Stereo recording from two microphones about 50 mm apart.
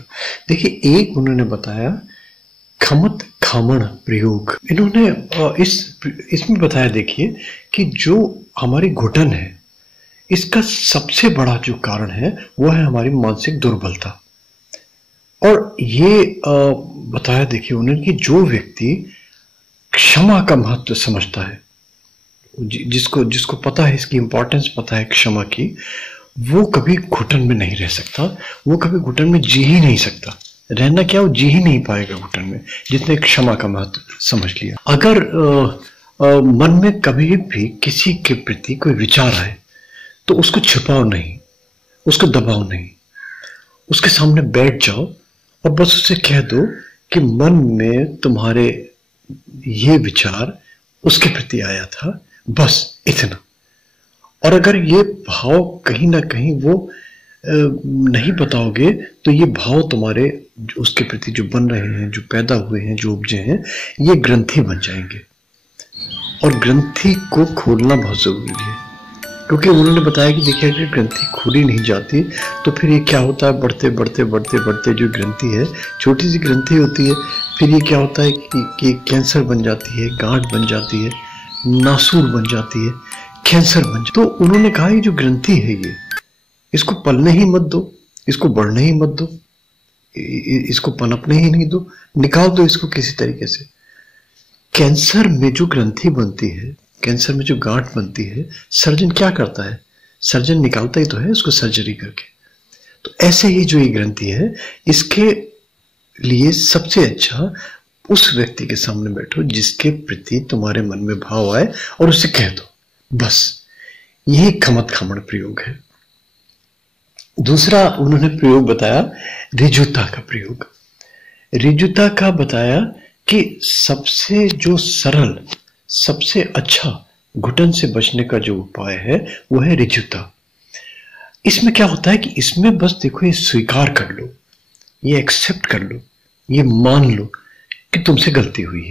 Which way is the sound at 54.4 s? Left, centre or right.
Centre.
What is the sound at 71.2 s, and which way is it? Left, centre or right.
Speech, centre.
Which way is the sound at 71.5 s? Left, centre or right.
Centre.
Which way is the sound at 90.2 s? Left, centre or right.
Centre.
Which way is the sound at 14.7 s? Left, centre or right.
Centre.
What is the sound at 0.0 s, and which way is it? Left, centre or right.
Speech, centre.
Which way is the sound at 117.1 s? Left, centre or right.
Centre.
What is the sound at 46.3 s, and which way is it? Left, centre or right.
A man's voice, centre.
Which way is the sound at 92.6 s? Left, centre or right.
Centre.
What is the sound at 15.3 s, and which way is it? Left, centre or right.
Speech, centre.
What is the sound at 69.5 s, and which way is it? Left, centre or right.
Speech, centre.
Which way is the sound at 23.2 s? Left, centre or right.
Centre.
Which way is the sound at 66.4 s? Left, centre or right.
Centre.